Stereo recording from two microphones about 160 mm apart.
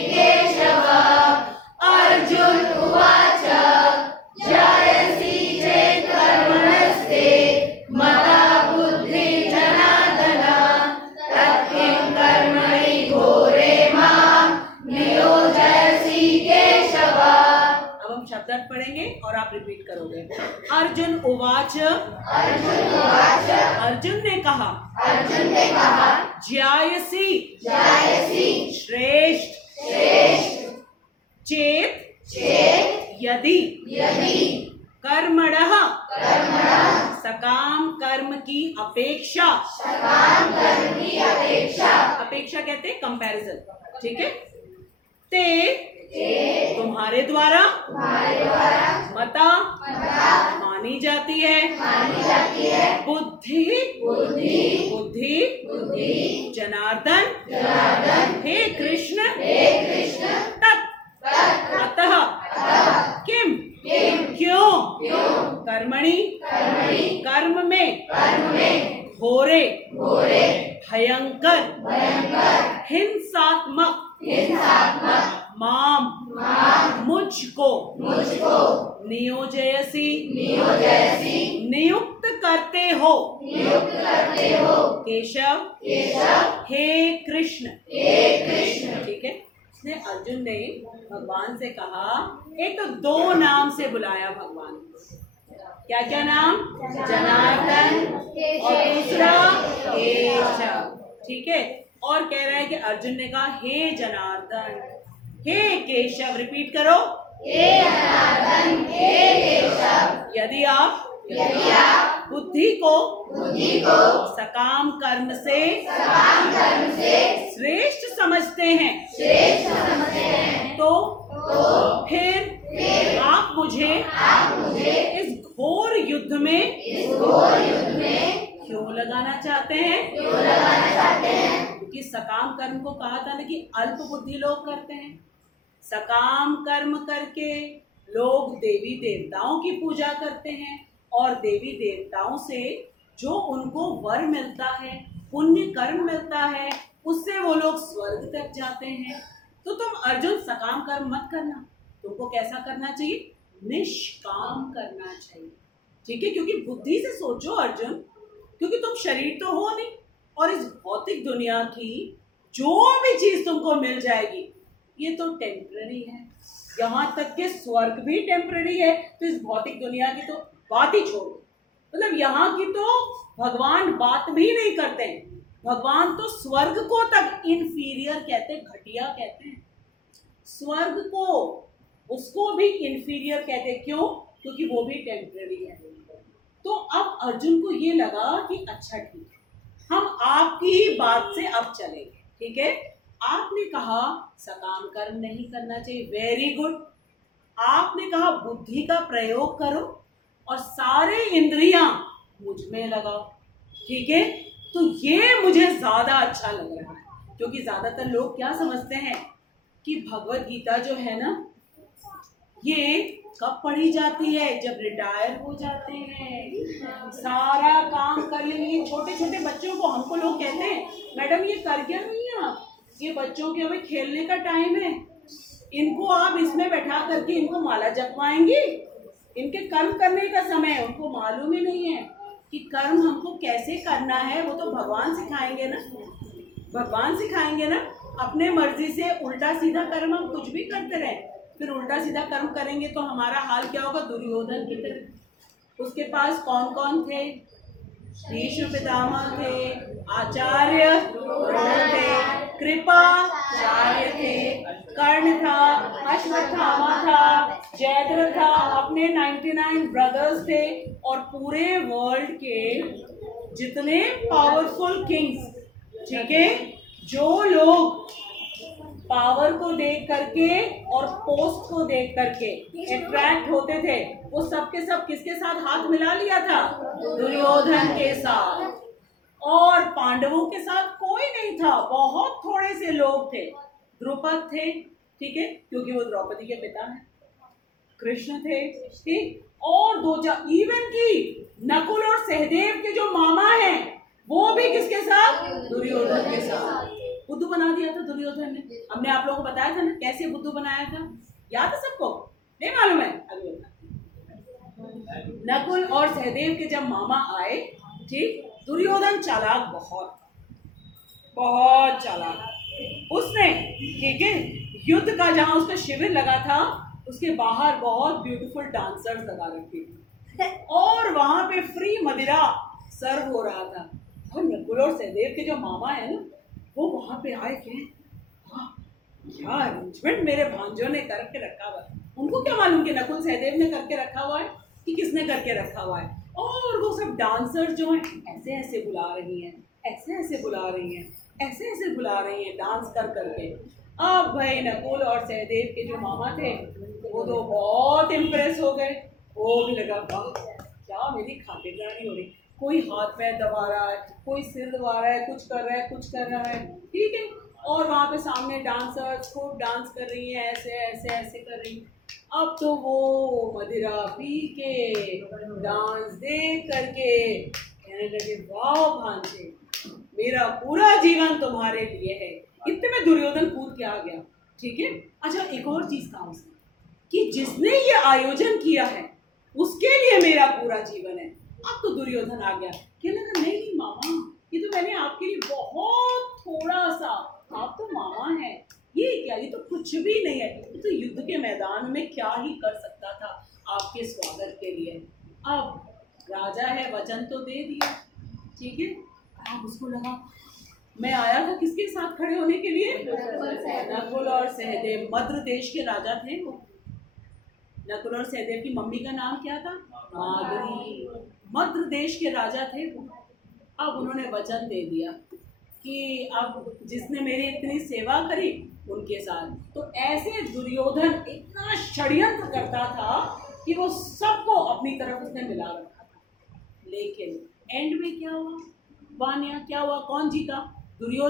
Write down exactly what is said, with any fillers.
केशव अर्जुन उवाच जायसी चेत् कर्मणस्ते मता बुद्धि जनार्दन तत्किं कर्मणि घोरे मां नियोजयसि केशव। अब हम शब्दार्थ पढ़ेंगे और आप रिपीट करोगे। अर्जुन उवाच अर्जुन उवाच अर्जुन ने कहा अर्जुन ने कहा ज्यायसी ज्यायसी श्रेष्ठ श्रेष्ठ चेत चेत यदि यदि कर्मणः कर्मणः सकाम कर्म की अपेक्षा सकाम कर्म की अपेक्षा अपेक्षा कहते हैं कंपैरिजन, ठीक है। ते तुम्हारे द्वारा तुम्हारे द्वारा मता मता मानी जाती है मानी जाती है बुद्धि बुद्धि बुद्धि बुद्धि जनार्दन जनार्दन हे कृष्ण हे कृष्ण तत् अतः किम किम क्यों क्यों कर्मणि कर्मणि कर्म में कर्म में घोरे घोरे भयंकर भयंकर हिंसात्मक हिंसात्मक माम माम मुझको मुझको नियोजयसी नियोजयसी नियुक्त करते हो नियुक्त करते हो केशव केशव हे कृष्ण हे कृष्ण, ठीक है। इसने अर्जुन ने भगवान से कहा, एक तो दो नाम से बुलाया भगवान, क्या क्या नाम? जनार्दन और दूसरा केशव, ठीक है। और कह रहा है कि अर्जुन ने कहा हे जनार्दन हे केशव, रिपीट करो हे जनार्दन हे केशव। यदि आप यदि आप बुद्धि को बुद्धि को सकाम कर्म से सकाम कर्म से श्रेष्ठ समझते हैं श्रेष्ठ समझते हैं तो, तो फिर, फिर आप मुझे आप मुझे इस घोर युद्ध में इस घोर युद्ध में क्यों लगाना चाहते हैं क्यों लगाना चाहते हैं क्योंकि सकाम कर्म को कहा था ना कि अल्प बुद्धि लोग करते हैं। सकाम कर्म करके लोग देवी देवताओं की पूजा करते हैं और देवी देवताओं से जो उनको वर मिलता है, पुण्य कर्म मिलता है, उससे वो लोग स्वर्ग तक जाते हैं। तो तुम अर्जुन सकाम कर्म मत करना, तुमको कैसा करना चाहिए? निष्काम करना चाहिए, ठीक है। क्योंकि बुद्धि से सोचो अर्जुन, क्योंकि तुम शरीर तो हो नहीं और इस भौतिक दुनिया की जो भी चीज तुमको मिल जाएगी ये तो टेम्पररी है, यहाँ तक कि स्वर्ग भी टेम्पररी है। तो इस भौतिक दुनिया की तो बात ही छोड़ो, मतलब यहाँ की तो भगवान बात भी नहीं करते हैं। भगवान तो स्वर्ग को तक इंफीरियर कहते हैं, घटिया कहते हैं। स्वर्ग को उसको भी इंफीरियर कहते हैं, क्यों? क्योंकि वो भी टेम्पररी है। तो अब अर्जुन को ये लगा कि अच्छा ठीक है, हम आपकी ही बात से अब चलेंगे, ठीक है। आपने कहा सकाम कर्म नहीं करना चाहिए, वेरी गुड। आपने कहा बुद्धि का प्रयोग करो और सारे इंद्रियां मुझ में लगाओ, ठीक है। तो ये मुझे ज्यादा अच्छा लग रहा है, क्योंकि ज्यादातर लोग क्या समझते हैं कि भगवत गीता जो है ना ये कब पढ़ी जाती है? जब रिटायर हो जाते हैं, सारा काम कर लेंगे। छोटे छोटे बच्चों को हमको लोग कहते हैं मैडम ये कर क्या नहीं आप, ये बच्चों के अभी खेलने का टाइम है, इनको आप इसमें बैठा करके इनको माला जपवाएंगे। इनके कर्म करने का समय है, उनको मालूम ही नहीं है कि कर्म हमको कैसे करना है। वो तो भगवान सिखाएंगे ना, भगवान सिखाएंगे ना। अपने मर्जी से उल्टा सीधा कर्म हम कुछ भी करते रहे, फिर उल्टा सीधा कर्म करेंगे तो हमारा हाल क्या होगा? दुर्योधन की तरह। उसके पास कौन कौन थे? भीष्म पितामह थे, आचार्य थे, कृपाचार्य थे, कर्ण था, अश्वत्थामा था, जयद्रथ था, अपने निन्यानवे ब्रदर्स थे, और पूरे वर्ल्ड के जितने पावरफुल किंग्स, ठीक है, जो लोग पावर को देख करके और पोस्ट को देख करके अट्रैक्ट होते थे, वो सब के सब किसके साथ हाथ मिला लिया था? दुर्योधन के साथ। और पांडवों के साथ कोई नहीं था, बहुत थोड़े से लोग थे। द्रुपद थे, ठीक है, क्योंकि वो द्रौपदी के पिता हैं। कृष्ण थे, ठीक, और दो चार, इवन की नकुल और सहदेव के जो मामा हैं वो भी किसके साथ? दुर्योधन के साथ। बुद्धू बना दिया था दुर्योधन ने। हमने आप लोगों को बताया था ना कैसे बुद्धू बनाया था, याद है सबको? नहीं मालूम है? अभी नकुल और सहदेव के जब मामा आए, ठीक, दुर्योधन चालाक बहुत बहुत चालाक। उसने, ठीक है, युद्ध का जहां उसका शिविर लगा था उसके बाहर बहुत ब्यूटीफुल डांसर्स लगा रखे थे, और वहां पे फ्री मदिरा सर्व हो रहा था। और नकुल और सहदेव के जो मामा है ना, वो वहां पे आए थे, हाँ, क्या अरेंजमेंट मेरे भांजों ने करके रखा हुआ है। उनको क्या मालूम कि नकुल सहदेव ने करके रखा हुआ है कि किसने करके रखा हुआ है। और वो सब डांसर जो हैं ऐसे ऐसे बुला रही हैं, ऐसे ऐसे बुला रही हैं, ऐसे ऐसे बुला रही हैं, डांस कर करके। अब भाई नकुल और सहदेव के जो मामा थे वो तो बहुत इम्प्रेस हो गए। वो भी लगा, वाह क्या मेरी खातिरदारी हो रही, कोई हाथ पैर दबा रहा है, कोई सिर दबा रहा है, कुछ कर रहा है, कुछ कर रहा है, ठीक है। और वहाँ पे सामने डांसर्स खूब डांस कर रही हैं, ऐसे ऐसे ऐसे कर रही हैं। अब तो वो मदिरा पी के डांस देख करके कहने लगे, वाह भांजे, मेरा पूरा जीवन तुम्हारे लिए है। इतने में दुर्योधन कूद के आ गया, ठीक है। अच्छा, एक और चीज था उसने कि जिसने ये आयोजन किया है उसके लिए मेरा पूरा जीवन है। अब तो दुर्योधन आ गया, क्या लगा, नहीं नहीं मामा, ये तो मैंने आपके लिए बहुत थोड़ा सा, आप तो मामा हैं, ये क्या, ये तो कुछ भी नहीं है, ये तो युद्ध के मैदान में क्या ही कर सकता था आपके स्वागत के लिए। अब राजा है, वचन तो दे दिया, ठीक है। अब उसको लगा मैं आया था किसके साथ खड़े होने के लिए? नकुल और सहदेव। मद्र देश के राजा थे वो। नकुल और सहदेव की मम्मी का नाम क्या था? माद्री। मद्र देश के राजा थे वो। अब उन्होंने वचन दे दिया कि अब जिसने मेरी इतनी सेवा करी उनके साथ। तो ऐसे दुर्योधन इतना षड्यंत्र करता था कि वो सबको अपनी तरफ उसने मिला रखा था। लेकिन एंड में क्या हुआ? वान्या क्या हुआ? कौन जीता? दुर्योधन।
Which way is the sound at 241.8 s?
15° right (ahead or behind).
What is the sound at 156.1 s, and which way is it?
A woman's voice, 15° right (ahead or behind).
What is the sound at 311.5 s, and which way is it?
Speech, 15° right (ahead or behind).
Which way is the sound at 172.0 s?
15° right (ahead or behind).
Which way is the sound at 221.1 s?
15° right (ahead or behind).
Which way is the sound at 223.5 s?
15° right (ahead or behind).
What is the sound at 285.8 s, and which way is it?
A woman's voice, 15° right (ahead or behind).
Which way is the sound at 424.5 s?
15° right (ahead or behind).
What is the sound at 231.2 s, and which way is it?
A woman's voice, 15° right (ahead or behind).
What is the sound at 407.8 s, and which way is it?
A woman's voice, 15° right (ahead or behind).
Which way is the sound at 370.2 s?
15° right (ahead or behind).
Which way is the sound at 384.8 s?
15° right (ahead or behind).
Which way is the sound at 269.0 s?
10° right (ahead or behind).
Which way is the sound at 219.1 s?
15° left (ahead or behind).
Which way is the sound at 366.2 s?
10° right (ahead or behind).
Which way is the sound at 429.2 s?
15° right (ahead or behind).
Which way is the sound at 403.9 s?
15° right (ahead or behind).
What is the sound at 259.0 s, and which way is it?
A woman's voice, 10° right (ahead or behind).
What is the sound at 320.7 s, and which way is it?
Speech, 15° right (ahead or behind).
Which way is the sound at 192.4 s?
15° right (ahead or behind).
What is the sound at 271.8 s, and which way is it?
A woman's voice, 15° right (ahead or behind).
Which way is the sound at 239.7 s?
15° right (ahead or behind).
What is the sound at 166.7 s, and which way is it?
A woman's voice, 15° right (ahead or behind).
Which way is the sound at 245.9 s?
15° right (ahead or behind).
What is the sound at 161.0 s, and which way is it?
A woman's voice, 15° right (ahead or behind).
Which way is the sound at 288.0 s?
15° right (ahead or behind).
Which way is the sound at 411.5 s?
15° right (ahead or behind).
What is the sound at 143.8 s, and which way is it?
A woman's voice, 15° right (ahead or behind).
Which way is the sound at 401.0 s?
15° right (ahead or behind).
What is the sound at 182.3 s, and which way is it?
Speech, 15° right (ahead or behind).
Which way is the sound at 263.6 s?
15° right (ahead or behind).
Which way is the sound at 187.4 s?
15° right (ahead or behind).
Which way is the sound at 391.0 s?
15° right (ahead or behind).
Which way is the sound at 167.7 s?
15° right (ahead or behind).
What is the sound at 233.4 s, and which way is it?
A woman's voice, 15° right (ahead or behind).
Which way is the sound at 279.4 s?
15° right (ahead or behind).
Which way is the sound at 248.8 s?
15° right (ahead or behind).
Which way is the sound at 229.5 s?
15° right (ahead or behind).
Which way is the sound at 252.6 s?
15° right (ahead or behind).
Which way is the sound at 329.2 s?
15° right (ahead or behind).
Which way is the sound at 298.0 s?
15° right (ahead or behind).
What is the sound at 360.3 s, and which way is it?
A man's voice, 15° right (ahead or behind).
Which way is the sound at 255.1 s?
15° right (ahead or behind).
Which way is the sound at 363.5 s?
15° right (ahead or behind).